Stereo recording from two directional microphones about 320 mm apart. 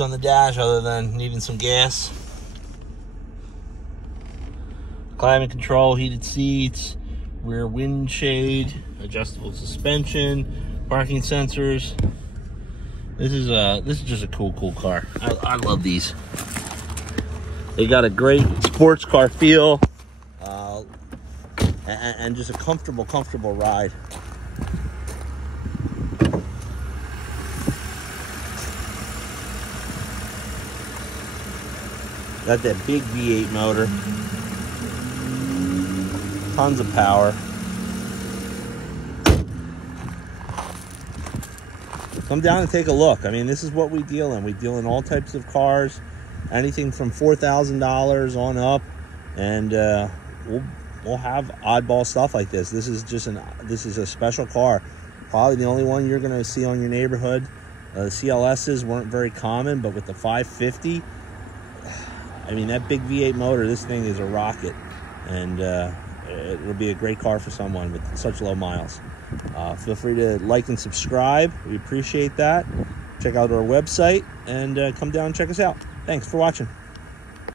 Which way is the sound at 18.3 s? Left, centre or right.
Centre.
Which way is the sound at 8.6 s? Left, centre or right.
Centre.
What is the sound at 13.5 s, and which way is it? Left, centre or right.
Speech, centre.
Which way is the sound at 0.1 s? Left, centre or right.
Centre.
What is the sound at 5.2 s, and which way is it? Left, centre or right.
Speech, centre.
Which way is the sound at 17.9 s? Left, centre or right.
Centre.